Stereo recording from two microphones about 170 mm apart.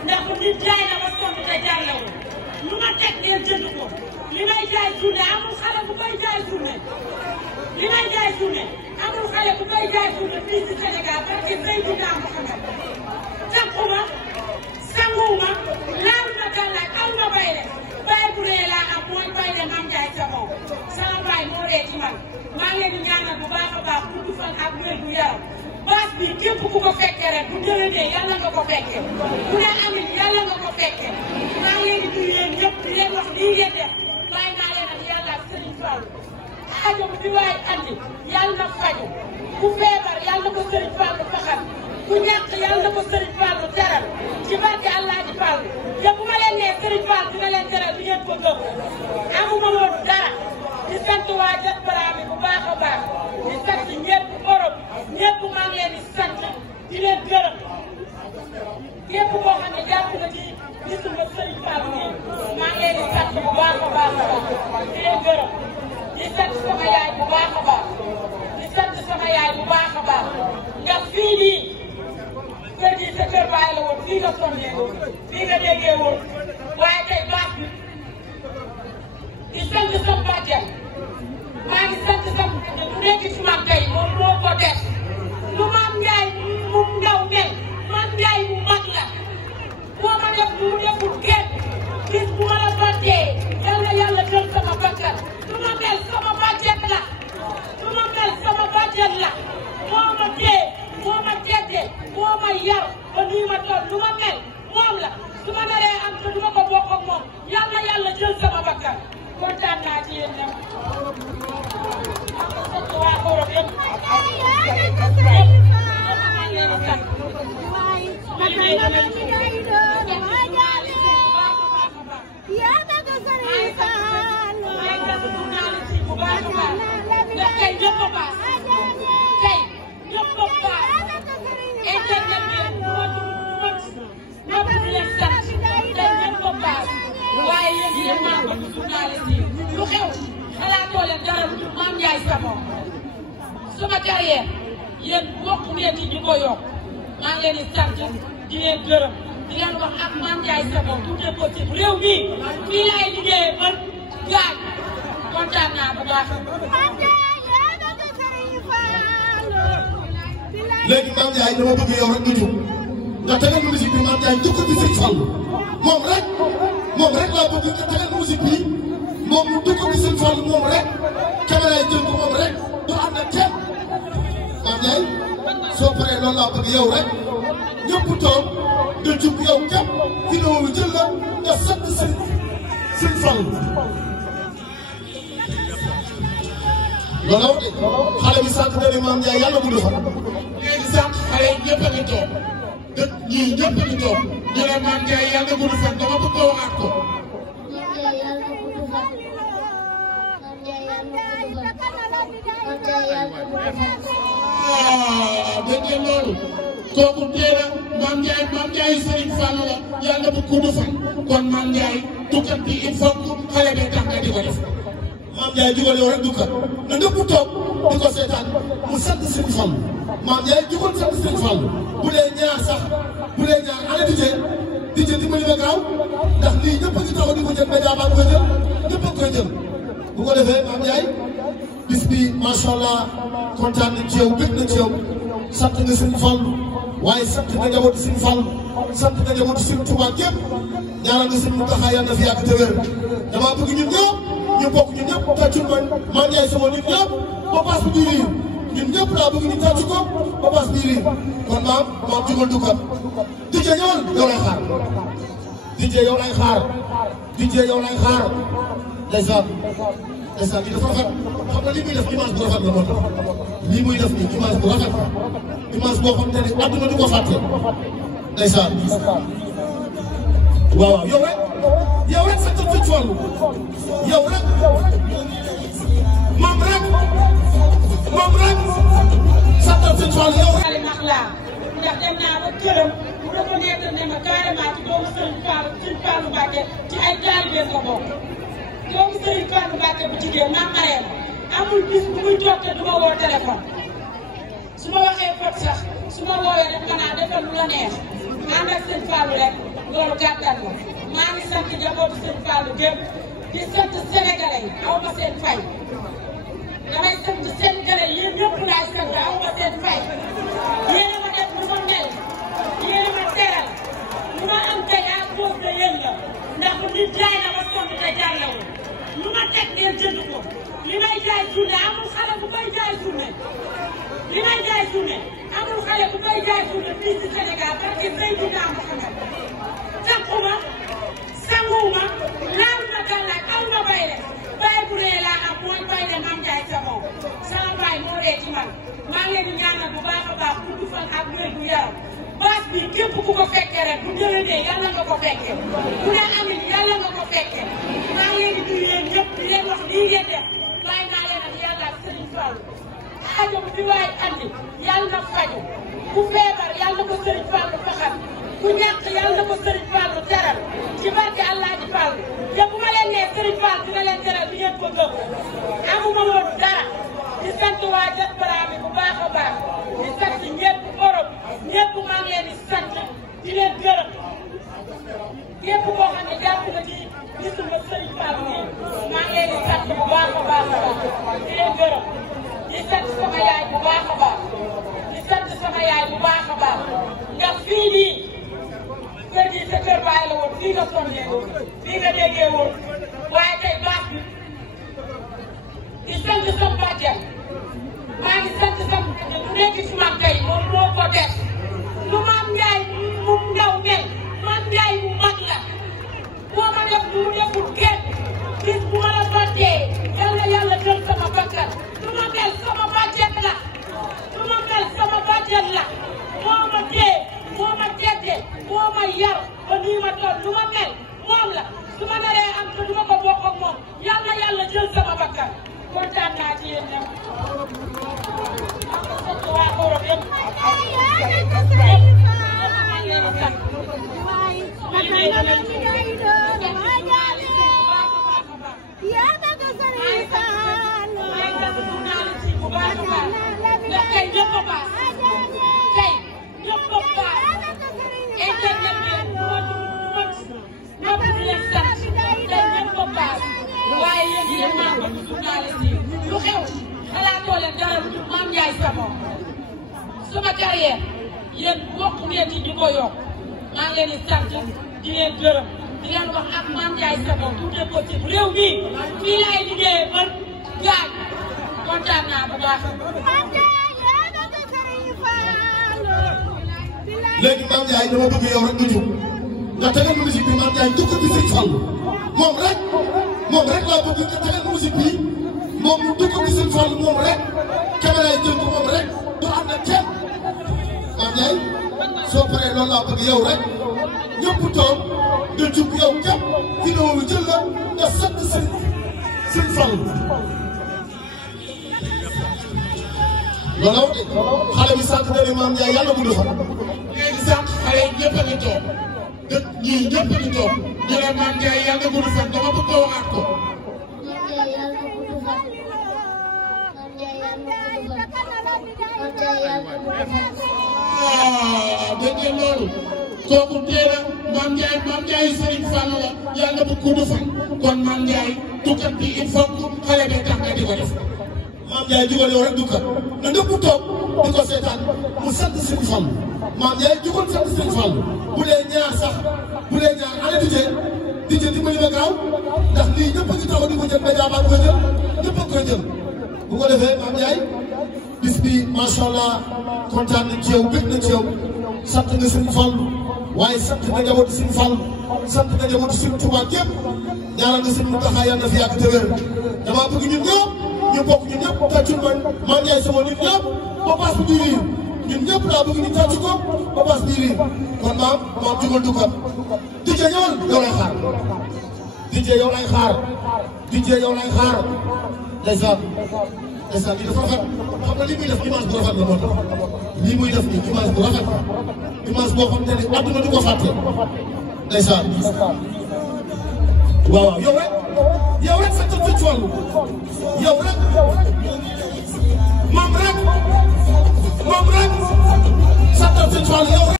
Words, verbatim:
ndax nit jaay la ba sonn te jar la woon lu ma teg ngeen jënd ko li may jaay journée amul xale bu koy jaay journée li may jaay journée amul xale bu koy jaay journée fii ci Sénégal parce que Seydina Mouhamed takkuma sanguwuma laaluma gàllaaj aw ma bay de bay bu ree laa am mooy bay de Mame Ndiaye Savon sama bay moo ree ci man maa ngi leen di ñaanal bu baax a baax gudd fan ak wér gu yaram baas bi képp ku ko fekkee rek bu déwénee yàlla nga ko fekkee bu ne amit yàlla nga ko fekkee maa ngi leen di nuyu yéen ñëpp di leen wax lii ngeen def bàyyi naa leen ak yàlla ak Serigne Fall aajo bi waay andi yàlla na faju ku feebar yàlla na ko Serigne Fall faxal ku ñàkk yàlla na ko Serigne Fall teral ci barke Allah di Fall te bu ma leen nee Serigne Fall dina leen teral di ngeen ko gëm amuma woon dara di sant waa diaspora bi bu baax a baax di sant ñëpp Europe ñëpp maa ngi leen di sant di leen gërëm képp koo xam ne jàpp nga ci gisuma Serigne Fall nii maa ngi leen di sant bu baax a baax a baax di leen gërëm di sant sama yaay bu baax a baax di sant sama yaay bu baax a baax ndax fii nii kër gi sa kër baay la woon fii nga sonnee woon fii nga déggee woon waaye tey baax bi di sant sama bàjjen maa ngi sant sama bàjjen lu nekk ci man tey moom moo ko def lu Mame Ndiaye mu ndaw mel Mame Ndiaye mu mag la moo ma def lu mu deful kenn gis bu ma la bàttee yàlla yàlla jël sama bakkan lu ma mel sama bàjjen la lu ma mel sama bàjjen la moo ma tee moo ma tette moo ma yar ba nii ma toll lu ma mel moom la su ma naree am te du ma ko bokk ak moom yàlla yàlla jël sama bakkan kontaan naa ci yéen nag waa Europe yëpp lu xew xalaatoo leen dara lu dul Mame Ndiaye Savon sama carrière yéen bokk ngeen ci ñu ko yokk maa ngi leen di sant di leen gërëm di leen wax ak Mame Ndiaye Savon tout est possible réew mi fii laay liggéeyee man gaañ kontaan naa bu baax. léegi Mame Ndiaye dama bëgg yow rek nga jóg nga tegal musique bi Mame Ndiaye jox ko ci Serigne Fallou moom rek moom rek laa bëgg nga tegal musique bi moom mu jox ko ci Serigne Fallou moom rek caméra yi jël ko moom rek du ànd ak kenn Mame Ndiaye soo paree loolu laa bëgg yow rek ñëpp toog nga jóg yow képp vidéo bi jël la nga sant Serigne Fallou loolu xale bi sant na ne Mame Ndiaye yàlla bu defal léegi sànq xale yi ñëpp a ngi toog dëkk ñii ñëpp a ngi toog ñu ne Mame Ndiaye yàlla bu defal dama bëgg a waxaat ko. ah dégg ngeen loolu kooku teel a Mame Ndiaye Mame Ndiaye Serigne Fallou la yàlla bu gudd fan kon Mame Ndiaye tukkat bi il faut que xale bi tax nga di ko def. Mame Ndiaye jugal yow rek dukkat na ñëpp toog di ko seetaan mu sant Serigne Fallou Mame Ndiaye jugal sant Serigne Fallou bu dee ñaar sax bu dee ñaar ana di jël di jël dimbali ba gaaw ndax lii ñëpp a ngi taxaw di ko jël média baa koy jël ñëpp a koy jël bu ko defee Mame Ndiaye bis bi macha allah kontaan nañ ci yow bëgg nañ ci yow sant nga Serigne Fallou waaye sant nga njabootu Serigne Fallou sant nga njabootu Serigne Touba képp ñaanal nga Serigne Mountakha yàlla na fi yàgg te wér damaa bëgg ñun ñëpp ñu bokk ñun ñëpp tàccul man Mame Ndiaye sama nit ñëpp ba paas bi di riir ñun ñëpp daa bëgg ñu tàcc ko ba paas bi di riir kon maam maam jugal duggal D J ñëwal yow lay xaar D J yow lay xaar D J yow lay xaar ndeysaan ndeysaan li dafa rafet xam nga li muy def image bu rafet la moo tax lii muy def nii image bu rafet image boo xam te ne àdduna du ko fàtte ndeysaan waaw waaw yow rek yow rek sant Serigne Fallou yow rek moom rek moom rek sant Serigne Fallou yow rek. ndax dem naa ba këram mu reconnaître ne ma carrément ci doomu Serigne Fallou Serigne Fallou Mbacké ci ay taalibe nga bokk doomu Serigne Fallou Mbacké bu jigéen maa mareem amul bis bu muy toog te du ma woo téléphone su ma waxee fot sax su ma woowee def ma naa defal lu la neex ànd ak Serigne Fallou rek loolu gàttal la maa ngi sant njabootu Serigne Fallou gépp di sant sénégalais yi aw ma seen fay damay sant Sénégalais yéen ñëpp laay sant aw ma seen fay yéen a ma def lu ma mel yéen a ma teral lu ma am tey à cause de yéen la ndax nit jaay na ma sonn te jaayewul lu ma teg ngeen jënd ko li may jaay journée amul xale bu koy jaay journée li may jaay journée amul xale bu koy jaay journée fii ci Sénégal parce que Seydina Muhammad takkuma sanguwuma laaluma gàllaaj awma bayle baay bu ree laa am mooy bayle Mame Ndiaye Savon sama baay moo ree ci man maa ngi leen di ñaanal bu baax a baax gudd fan ak wér gu yaram baas bi képp ku ko fekkee rek bu déwénee yàlla nga ko fekkee bu ne amin yàlla nga ko fekkee maa ngi leen di nuyu yéen ñëpp di leen wax lii ngeen def bàyyi naa leen ak yàlla ak Serigne Fall aajo bi waay andi yàlla na faju ku feebar yàlla na ko Serigne Fall faxal ku ñàkk yàlla na ko Serigne Fall teral ci barke Allah di Fall te bu ma leen nee Serigne Fall dina leen teral di ngeen ko gëm amuma woon dara di sant waa diaspora bi bu baax a baax di sant ñëpp Europe ñëpp maa ngi leen di sant di leen gërëm képp koo xam ne jàpp na ci gisuma Serigne Fall nii maa ngi leen di sant bu baax a baax a baax di leen gërëm di sant sama yaay bu baax a baax di sant sama yaay bu baax a baax ndax fii nii kër gi sa kër baay la woon fii nga sonnee woon fii nga déggee woon waaye tey baax bi di sant sama bàjjen maa ngi sant sama bàjjen lu nekk ci man tey moom moo ko def lu Mame Ndiaye mu ndaw mel Mame Ndiaye mu mag la boo ma def lu mu deful kenn bis bu ma la fàttee yàlla yàlla jël sama bakkan lu ma mel sama bàjjen la lu ma mel sama bàjjen la moo ma tee moo ma tette moo ma yar ba nii ma toll lu ma mel moom la su ma naree am te du ma ko bokk ak moom yàlla yàlla jël sama bakkan kontaan naa ci yéen ñëpp waa Europe yëpp yëpp maa ngi leen di sant ndax tey ñëpp a baax tey ñëpp a baax internet bi ma ma leen sant tey ñëpp a baax waaye yéen yéen maa ko journaliste yi lu xew xalaatoo leen dara lu Mame Ndiaye Savon sama carrière yéen bokk ngeen ci ñu ko yokk maa ngi leen di sant di leen gërëm di leen wax ak Mame Ndiaye Savon tout est possible réew mi fii laay liggéeyee man gaañ kontaan naa bu baax. léegi Mame Ndiaye dama bëgg yow rek nga jóg nga tegal musique bi Mame Ndiaye jokkoo ci Serigne Fall moom rek moom rek laa bëgg nga tegal musique bi moom mu jokkoo ci Serigne Fall moom rek caméra yi jël ko moom rek du ànd ak kenn Mame Ndiaye soo paree loolu laa bëgg yow rek ñëpp toog nga jub yow képp vidéo bi jël la nga sant Serigne Fall loolu xale bi sant na ne Mame Ndiaye yàlla gudd fa léegi sànq xale yi ñëpp a ngi toog dëkk ñii ñëpp a ngi toog ñu ne Mame Ndiaye yàlla gudd fa dama bëgg a waxaat ko. Mame Ndiaye yàlla gudd fa Mame Ndiaye yàlla gudd fa Mame Ndiaye yàlla gudd fa. ah dégg ngeen loolu kooku teel a Mame Ndiaye Mame Ndiaye Serigne Fall la yàlla bu gudd fa kon Mame Ndiaye tukkat bi il faut que xale bi tax nga di ko def. Mame Ndiaye jugal yow rek dukkat na ñëpp toog di ko seetaan mu sant Serigne Fall Mame Ndiaye jugal sant Serigne Fall bu dee ñaar sax bu dee ñaar ana di jël di jël dimbali ma gaaw ndax lii ñëpp a ngi taxaw di ko jël média baa ko jël ñëpp a koy jël bu ko defee Mame Ndiaye bis bi macha allah kontaan nañ ci yow bëgg nañ ci yow sant nga Serigne Fall waaye sant nga njabootu Serigne Fall sant nga njabootu Serigne Touba képp ñaanal nga Serigne Mountakha yàlla na fi yàgg te wér damaa bëgg ñun ñëpp ñu bokk ñun ñëpp tàccul man Mame Ndiaye Savon ñun ñëpp ba paas bi di riir ñun ñëpp daa bëgg ñu tàcc ko ba paas bi di riir kon maam maam jugal dukkat D J ñëwal yow lay xaar D J yow lay xaar D J yow lay xaar ndeysaan ndeysaan lii dafa rafet xam nga li muy def image bu rafet la moo tax lii muy def nii image bu rafet image boo xam ne ne àdduna du ko fàtte ndeysaan waaw waaw yow rek yow rek sa tëj ci wàllu yow rek moom rek moom rek sa tëj ci wàllu yow rek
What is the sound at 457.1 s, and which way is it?
Chatter, 25° left (ahead or behind).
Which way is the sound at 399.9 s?
15° left (ahead or behind).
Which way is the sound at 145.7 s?
30° left (ahead or behind).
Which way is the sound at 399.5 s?
15° left (ahead or behind).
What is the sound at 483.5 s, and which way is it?
Music, 25° left (ahead or behind).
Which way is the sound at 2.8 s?
15° left (ahead or behind).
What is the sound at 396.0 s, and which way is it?
A woman's voice, 15° left (ahead or behind).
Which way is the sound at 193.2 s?
25° left (ahead or behind).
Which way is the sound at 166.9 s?
25° left (ahead or behind).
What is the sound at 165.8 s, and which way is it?
Speech, 30° left (ahead or behind).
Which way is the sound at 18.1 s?
20° left (ahead or behind).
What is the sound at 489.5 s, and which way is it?
Music, 30° left (ahead or behind).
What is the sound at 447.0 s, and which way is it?
Children playing, 50° right (ahead or behind).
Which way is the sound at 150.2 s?
30° left (ahead or behind).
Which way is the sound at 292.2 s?
20° left (ahead or behind).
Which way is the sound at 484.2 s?
25° left (ahead or behind).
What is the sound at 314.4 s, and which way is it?
Chatter, 15° left (ahead or behind).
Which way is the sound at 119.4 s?
45° right (ahead or behind).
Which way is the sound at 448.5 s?
50° right (ahead or behind).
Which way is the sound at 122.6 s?
45° right (ahead or behind).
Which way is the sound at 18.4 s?
15° left (ahead or behind).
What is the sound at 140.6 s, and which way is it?
Chatter, 25° left (ahead or behind).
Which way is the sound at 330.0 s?
15° left (ahead or behind).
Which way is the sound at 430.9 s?
45° right (ahead or behind).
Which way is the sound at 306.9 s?
20° left (ahead or behind).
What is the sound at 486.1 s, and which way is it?
Speech, 30° left (ahead or behind).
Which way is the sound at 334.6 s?
15° left (ahead or behind).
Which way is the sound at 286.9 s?
20° left (ahead or behind).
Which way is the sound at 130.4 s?
50° right (ahead or behind).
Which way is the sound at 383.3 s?
20° left (ahead or behind).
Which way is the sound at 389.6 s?
20° left (ahead or behind).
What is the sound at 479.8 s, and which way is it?
Speech, 30° left (ahead or behind).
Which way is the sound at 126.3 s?
50° right (ahead or behind).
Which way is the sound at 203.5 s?
55° right (ahead or behind).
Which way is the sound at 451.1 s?
55° right (ahead or behind).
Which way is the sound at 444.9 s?
45° right (ahead or behind).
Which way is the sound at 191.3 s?
25° left (ahead or behind).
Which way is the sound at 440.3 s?
45° right (ahead or behind).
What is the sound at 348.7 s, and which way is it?
Speech, 20° left (ahead or behind).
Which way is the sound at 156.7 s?
50° right (ahead or behind).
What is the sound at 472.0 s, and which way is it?
A man's voice, 30° left (ahead or behind).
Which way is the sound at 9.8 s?
15° left (ahead or behind).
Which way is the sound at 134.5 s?
55° right (ahead or behind).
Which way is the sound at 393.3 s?
15° left (ahead or behind).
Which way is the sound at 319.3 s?
15° left (ahead or behind).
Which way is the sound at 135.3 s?
50° right (ahead or behind).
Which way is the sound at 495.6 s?
30° left (ahead or behind).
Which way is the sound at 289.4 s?
20° left (ahead or behind).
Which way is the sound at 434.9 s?
45° right (ahead or behind).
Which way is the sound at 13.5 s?
15° left (ahead or behind).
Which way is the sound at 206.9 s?
30° left (ahead or behind).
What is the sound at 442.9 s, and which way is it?
Chatter, 50° right (ahead or behind).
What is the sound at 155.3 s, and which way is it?
Speech, 30° left (ahead or behind).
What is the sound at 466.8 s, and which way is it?
A woman's voice, 30° left (ahead or behind).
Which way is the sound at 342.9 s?
15° left (ahead or behind).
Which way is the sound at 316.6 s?
15° left (ahead or behind).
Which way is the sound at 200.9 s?
55° right (ahead or behind).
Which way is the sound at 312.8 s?
20° left (ahead or behind).